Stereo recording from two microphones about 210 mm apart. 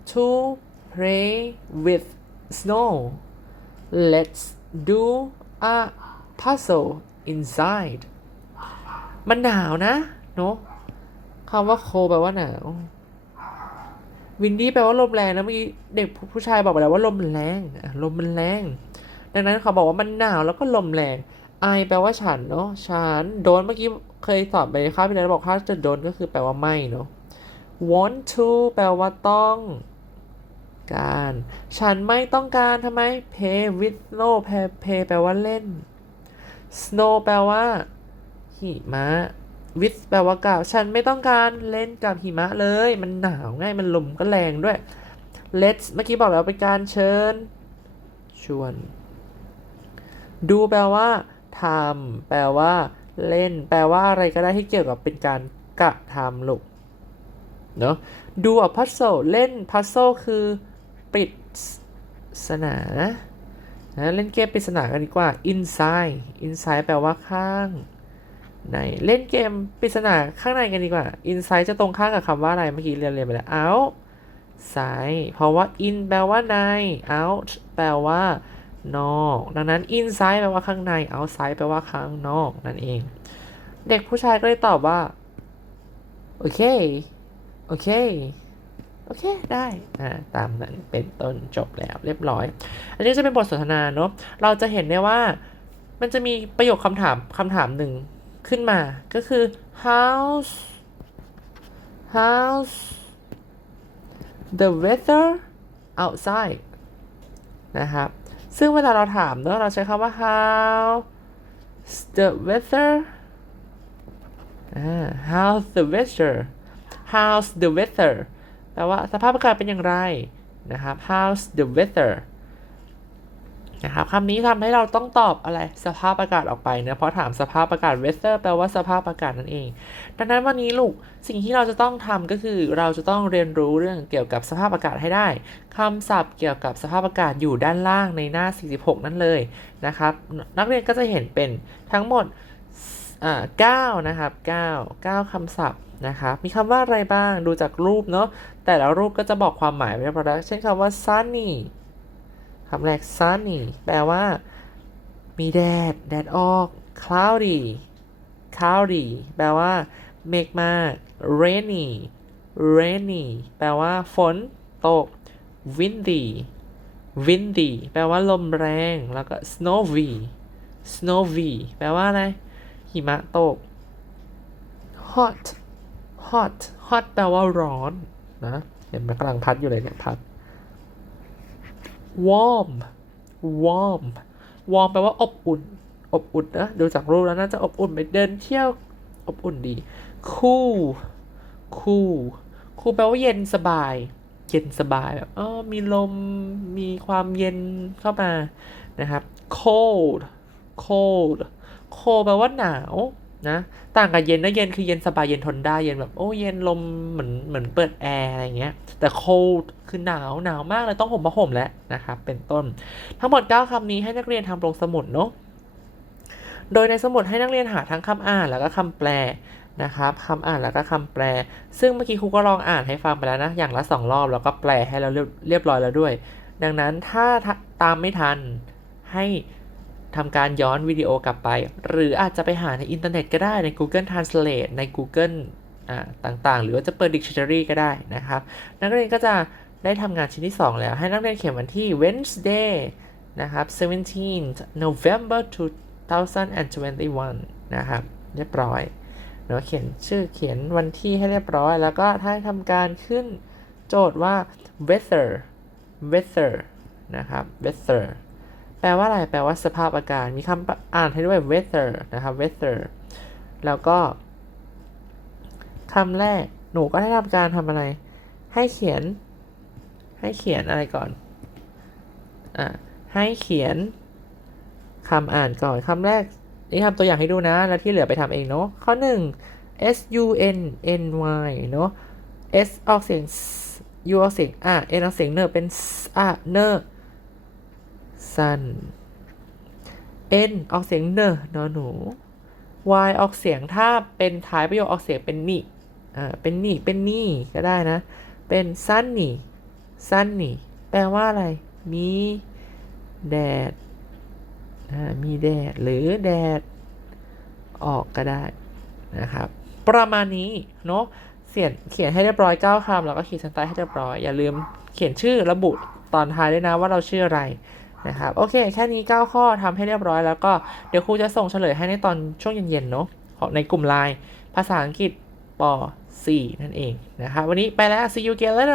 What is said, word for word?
to play with snow. Let's do a puzzle inside. มันหนาวนะเนาะคำว่า cold แปลว่าหนาว windy แปลว่าลมแรงนะเมื่อกี้เด็กผู้ชายบอกไปแล้วว่าลมแรงลมมันแรงดังนั้นเขาบอกว่ามันหนาวแล้วก็ลมแรง I แปลว่าฉันเนาะฉันโดนเมื่อกี้เคยสอนไปคาบที่แล้วบอกถ้าจะโดนก็คือแปลว่าไม่เนาะ want to แปลว่าต้องการฉันไม่ต้องการทำไม play with snow play play แปลว่าเล่น snow แปลว่าหิมะ with แปลว่ากับฉันไม่ต้องการเล่นกับหิมะเลยมันหนาวง่ายมันลมก็แรงด้วย let's เมื่อกี้บอกแล้วเป็นการเชิญชวนdo แปลว่าทำแปลว่าเล่นแปลว่าอะไรก็ได้ที่เกี่ยวกับเป็นการกระทำลูกเนาะ do a puzzle เล่น puzzle คือปริศนานะเล่นเกมปริศนากันดีกว่า inside inside แปลว่าข้างในเล่นเกมปริศนาข้างในกันดีกว่า inside จะตรงข้ามกับคำว่าอะไรเมื่อกี้เรียนเรียนไปแล้ว out side เพราะว่า in แปลว่าใน out แปลว่านอกดังนั้น inside แปลว่าข้างใน outside แปลว่าข้างนอกนั่นเองเด็กผู้ชายก็เลยตอบว่าโอเคโอเคโอเคได้อ่าตามนั้นเป็นต้นจบแล้วเรียบร้อยอันนี้จะเป็นบทสนทนาเนาะเราจะเห็นได้ว่ามันจะมีประโยคคำถามคำถามหนึ่งขึ้นมาก็คือ how's how's the weather outside นะครับซึ่งเวลาเราถามเนาะเราใช้คำว่า how's the weather อ่า how's the weather how's the weather แปลว่าสภาพอากาศเป็นอย่างไรนะครับ how's the weather นะครับคำนี้ทำให้เราต้องตอบอะไรสภาพอากาศออกไปเนะเพราะถามสภาพอากาศ weather แปลว่าสภาพอากาศนั่นเองดังนั้นวันนี้ลูกสิ่งที่เราจะต้องทำก็คือเราจะต้องเรียนรู้เรื่องเกี่ยวกับสภาพอากาศให้ได้คำศัพท์เกี่ยวกับสภาพอากาศอยู่ด้านล่างในหน้าสี่สิบหกนั่นเลยนะครับนักเรียนก็จะเห็นเป็นทั้งหมดอ่าเก้านะครับเก้า เก้าคำศัพท์นะครับมีคำว่าอะไรบ้างดูจากรูปเนาะแต่ละรูปก็จะบอกความหมายไว้แล้วเช่นคำว่า sunny คำแรก sunny แปลว่ามีแดดแดดออก cloudy cloudy แปลว่าเมฆมาก rainy rainy แปลว่าฝนตก windy windy แปลว่าลมแรงแล้วก็ snowy snowy แปลว่าอะไรหิมะตก hot hot hot แปลว่าร้อนนะเห็นไหมกำลังพัดอยู่เลยเนี่ยพัด warm warm warm แปลว่าอบอุ่นอบอุ่นนะดูจากรูปแล้วน่าจะอบอุ่นไปเดินเที่ยวอบอุ่นดี cool cool cool แปลว่าเย็นสบายเย็นสบายแบบอ๋อมีลมมีความเย็นเข้ามานะครับ cold cold cold แปลว่าหนาวนะต่างกับเย็นนะเย็นคือเย็นสบายเย็นทนได้เย็นแบบโอ้เย็นลมเหมือนเหมือนเปิดแอร์อะไรเงี้ยแต่ cold คือหนาวหนาวมากเลยต้องห่มผ้าห่มแล้วนะครับเป็นต้นทั้งหมดเก้าคำนี้ให้นักเรียนทำลงสมุดเนาะโดยในสมุดให้นักเรียนหาทั้งคำอ่านแล้วก็คำแปลนะครับคำอ่านแล้วก็คำแปลซึ่งเมื่อกี้ครูก็ลองอ่านให้ฟังไปแล้วนะอย่างละสองรอบแล้วก็แปลให้เราเรียบร้อยแล้วด้วยดังนั้นถ้าตามไม่ทันให้ทำการย้อนวิดีโอกลับไปหรืออาจจะไปหาในอินเทอร์เน็ตก็ได้ใน Google Translate ใน Google อ่าต่างๆหรือว่าจะเปิด Dictionary ก็ได้นะครับนักเรียนก็จะได้ทำงานชิ้นที่สองแล้วให้นักเรียนเขียนวันที่ Wednesday นะครับ seventeenth November two thousand twenty-one นะครับเรียบร้อยเนาะเขียนชื่อเขียนวันที่ให้เรียบร้อยแล้วก็ถ้าทำการขึ้นโจทย์ว่า weather weather นะครับ weather แปลว่าอะไรแปลว่าสภาพอากาศมีคำอ่านให้ด้วย weather นะครับ weather แล้วก็คำแรกหนูก็ได้ทำการทำอะไรให้เขียนให้เขียนอะไรก่อนอ่ะให้เขียนคำอ่านก่อนคำแรกนี่ทำตัวอย่างให้ดูนะแล้วที่เหลือไปทำเองเนาะข้อหนึ่ง s u n n y เนาะ s ออกเสียง u ออกเสียงอ่ะ n ออกเสียงเนอเป็นอ่ะเนอ sun n ออกเสียงเนอนอหนู y ออกเสียงถ้าเป็นท้ายประโยคออกเสียงเป็นนี่อ่าเป็นนี่เป็นนี่ก็ได้นะเป็น sunny sunny แปลว่าอะไรมีแดดมีแดดหรือแดดออกก็ได้นะครับประมาณนี้เนาะเขียนเขียนให้เรียบร้อยเก้าคำแล้วก็ขีดเส้นใต้ให้เรียบร้อยอย่าลืมเขียนชื่อระบุตอนท้ายด้วยนะว่าเราชื่ออะไรนะครับโอเคแค่นี้เก้าข้อทำให้เรียบร้อยแล้วก็เดี๋ยวครูจะส่งเฉลยให้ในตอนช่วงเย็นๆเนาะในกลุ่มไลน์ภาษาอังกฤษป.สี่ นั่นเองนะครับวันนี้ไปแล้ว see you again later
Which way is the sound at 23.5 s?
20° left (ahead or behind).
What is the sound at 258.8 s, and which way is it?
A woman's voice, 10° left (ahead or behind).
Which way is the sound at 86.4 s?
15° left (ahead or behind).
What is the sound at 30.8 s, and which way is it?
A woman's voice, 15° left (ahead or behind).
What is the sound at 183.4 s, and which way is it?
A man's voice, 10° left (ahead or behind).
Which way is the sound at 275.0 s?
10° left (ahead or behind).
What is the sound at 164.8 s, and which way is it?
A man's voice, 10° left (ahead or behind).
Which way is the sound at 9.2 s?
10° left (ahead or behind).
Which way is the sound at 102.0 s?
15° left (ahead or behind).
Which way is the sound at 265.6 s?
15° left (ahead or behind).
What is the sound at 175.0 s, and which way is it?
A woman's voice, 15° left (ahead or behind).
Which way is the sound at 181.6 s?
10° left (ahead or behind).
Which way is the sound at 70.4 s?
10° left (ahead or behind).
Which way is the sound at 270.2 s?
10° left (ahead or behind).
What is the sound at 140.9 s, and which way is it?
Speech, 10° left (ahead or behind).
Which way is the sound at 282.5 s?
15° left (ahead or behind).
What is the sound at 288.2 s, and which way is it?
A woman's voice, 15° left (ahead or behind).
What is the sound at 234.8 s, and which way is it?
A woman's voice, 5° left (ahead or behind).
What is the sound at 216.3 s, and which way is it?
Speech, 10° left (ahead or behind).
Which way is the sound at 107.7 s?
15° left (ahead or behind).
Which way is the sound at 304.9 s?
10° left (ahead or behind).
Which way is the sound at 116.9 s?
10° left (ahead or behind).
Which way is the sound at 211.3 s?
5° left (ahead or behind).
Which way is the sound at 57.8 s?
15° left (ahead or behind).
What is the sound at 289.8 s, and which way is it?
A woman's voice, 15° left (ahead or behind).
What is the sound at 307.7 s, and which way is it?
Speech, 10° left (ahead or behind).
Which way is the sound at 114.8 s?
10° left (ahead or behind).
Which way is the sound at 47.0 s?
15° left (ahead or behind).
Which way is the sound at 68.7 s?
15° left (ahead or behind).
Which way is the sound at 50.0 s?
15° left (ahead or behind).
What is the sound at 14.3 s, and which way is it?
Speech, 15° left (ahead or behind).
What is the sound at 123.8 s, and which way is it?
Speech, 10° left (ahead or behind).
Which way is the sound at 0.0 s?
15° left (ahead or behind).